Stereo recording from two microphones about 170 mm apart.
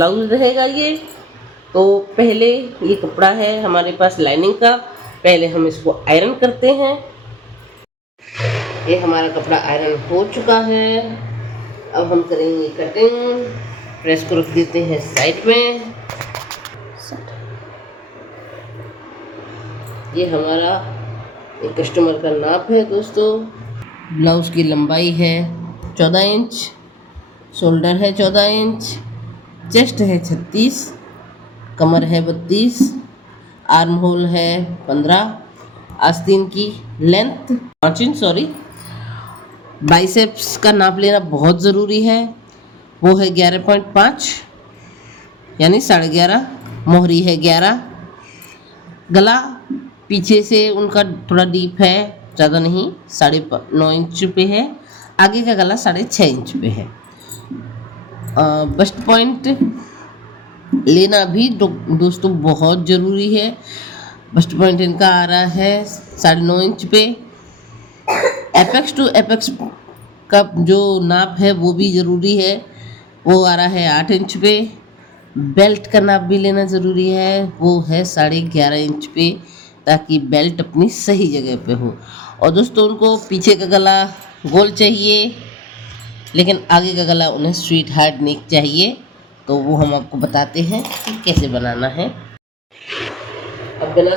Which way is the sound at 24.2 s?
65° left (ahead or behind).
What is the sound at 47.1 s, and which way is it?
A woman's voice, 65° left (ahead or behind).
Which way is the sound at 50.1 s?
80° left.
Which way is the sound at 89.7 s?
85° left.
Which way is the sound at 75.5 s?
70° left (ahead or behind).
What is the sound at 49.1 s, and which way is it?
Speech, 90° left.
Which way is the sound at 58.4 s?
70° left (ahead or behind).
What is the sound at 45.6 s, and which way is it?
Speech, 70° left (ahead or behind).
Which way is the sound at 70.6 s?
55° left (ahead or behind).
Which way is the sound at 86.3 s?
75° left (ahead or behind).